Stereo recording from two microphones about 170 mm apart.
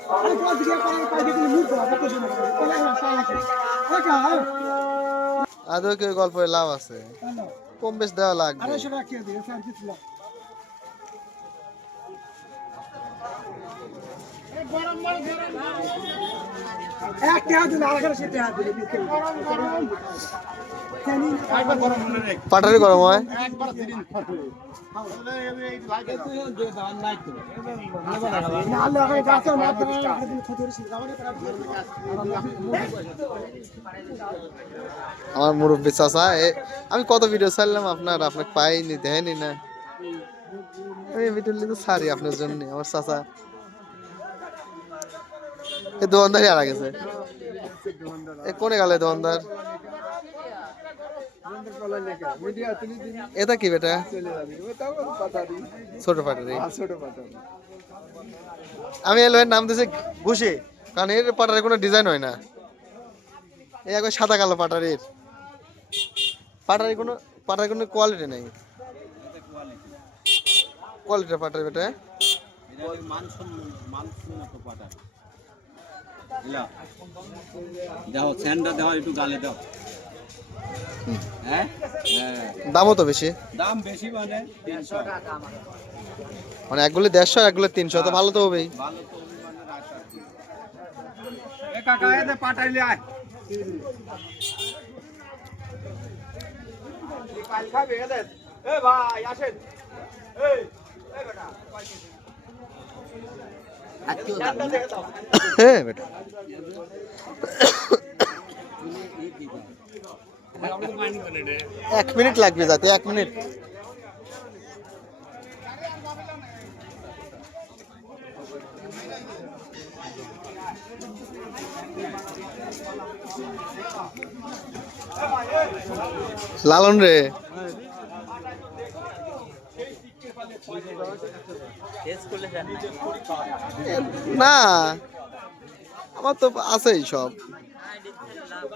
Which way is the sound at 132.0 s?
15° right (ahead or behind).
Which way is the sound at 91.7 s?
25° right (ahead or behind).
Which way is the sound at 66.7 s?
10° right (ahead or behind).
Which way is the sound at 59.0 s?
Centre (ahead or behind).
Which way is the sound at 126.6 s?
5° left (ahead or behind).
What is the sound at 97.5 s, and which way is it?
Speech, 15° left (ahead or behind).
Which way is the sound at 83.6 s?
35° right (ahead or behind).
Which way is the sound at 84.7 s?
Centre (ahead or behind).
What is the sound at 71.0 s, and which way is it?
A man's voice, 5° left (ahead or behind).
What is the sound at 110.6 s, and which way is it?
A man's voice, 25° right (ahead or behind).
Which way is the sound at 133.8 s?
10° left (ahead or behind).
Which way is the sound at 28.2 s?
5° right (ahead or behind).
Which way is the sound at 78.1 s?
35° right (ahead or behind).